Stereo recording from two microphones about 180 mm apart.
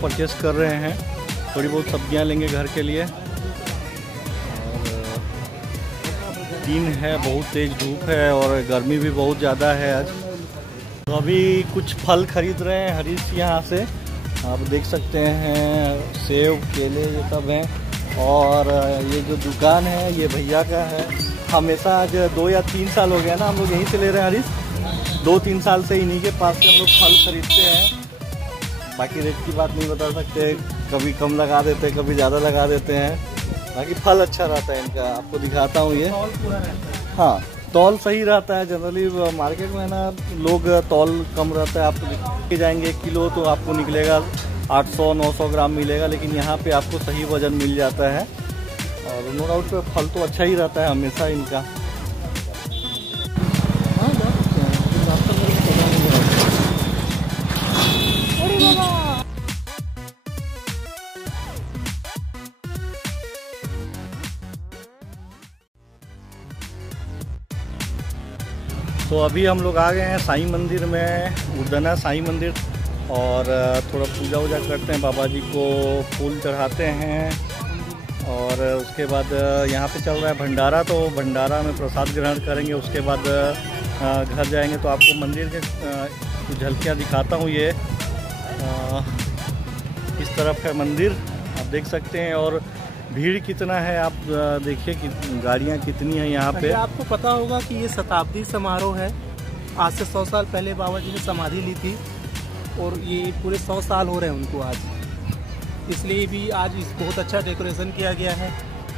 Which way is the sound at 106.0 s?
25° right (ahead or behind).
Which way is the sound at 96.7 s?
30° right (ahead or behind).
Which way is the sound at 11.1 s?
5° right (ahead or behind).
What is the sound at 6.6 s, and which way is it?
Speech, centre (ahead or behind).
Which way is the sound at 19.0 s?
Centre (ahead or behind).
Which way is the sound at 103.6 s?
15° right (ahead or behind).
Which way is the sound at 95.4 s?
15° left (ahead or behind).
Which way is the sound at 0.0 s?
Centre (ahead or behind).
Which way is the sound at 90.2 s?
Centre (ahead or behind).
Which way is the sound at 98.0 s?
10° right (ahead or behind).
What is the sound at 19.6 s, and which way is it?
Speech, 20° right (ahead or behind).